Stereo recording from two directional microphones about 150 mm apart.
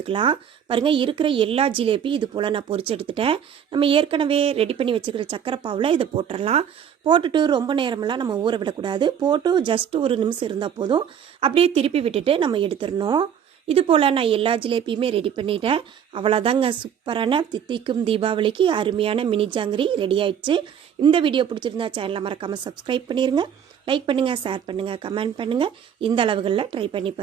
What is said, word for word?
எடுத்துக்கலாம். பாருங்கள், இருக்கிற எல்லா ஜிலேபி இது போல் நான் பொரிச்சு எடுத்துட்டேன். நம்ம ஏற்கனவே ரெடி பண்ணி வச்சுக்கிற சக்கரை பாவில் இதை போட்டுடலாம். போட்டுட்டு ரொம்ப நேரமெல்லாம் நம்ம ஊற விடக்கூடாது. போட்டு ஜஸ்ட் ஒரு நிமிஷம் இருந்தால் போதும். அப்படியே திருப்பி விட்டுட்டு நம்ம எடுத்துடணும். இது போல் நான் எல்லா ஜிலேபியுமே ரெடி பண்ணிட்டேன். அவ்வளோதாங்க, சூப்பரான தித்திக்கும் தீபாவளிக்கு அருமையான மினி ஜாங்கிரி ரெடி ஆயிடுச்சு. இந்த வீடியோ பிடிச்சிருந்தா சேனலை மறக்காமல் சப்ஸ்கிரைப் பண்ணிடுங்க. லைக் பண்ணுங்கள், ஷேர் பண்ணுங்கள், கமெண்ட் பண்ணுங்கள். இந்த அளவுகளில் ட்ரை பண்ணி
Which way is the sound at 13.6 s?
40° right (ahead or behind).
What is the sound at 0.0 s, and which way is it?
A woman's voice, 35° right (ahead or behind).